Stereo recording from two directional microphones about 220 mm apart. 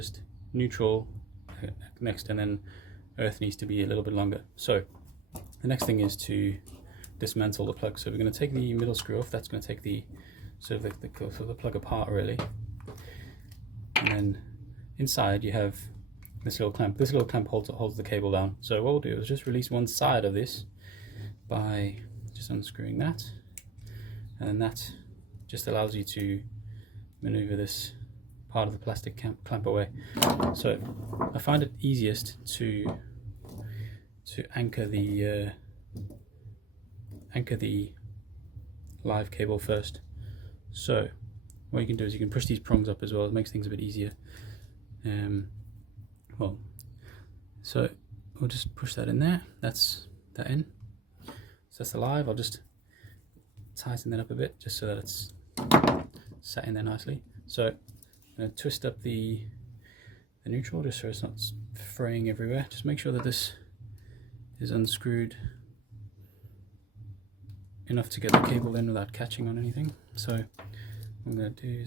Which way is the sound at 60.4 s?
45° right (ahead or behind).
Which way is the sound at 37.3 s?
45° right (ahead or behind).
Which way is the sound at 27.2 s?
45° right (ahead or behind).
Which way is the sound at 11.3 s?
40° right (ahead or behind).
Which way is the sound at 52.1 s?
45° right (ahead or behind).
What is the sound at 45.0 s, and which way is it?
Speech, 45° right (ahead or behind).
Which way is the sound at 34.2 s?
45° right (ahead or behind).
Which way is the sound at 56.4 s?
45° right (ahead or behind).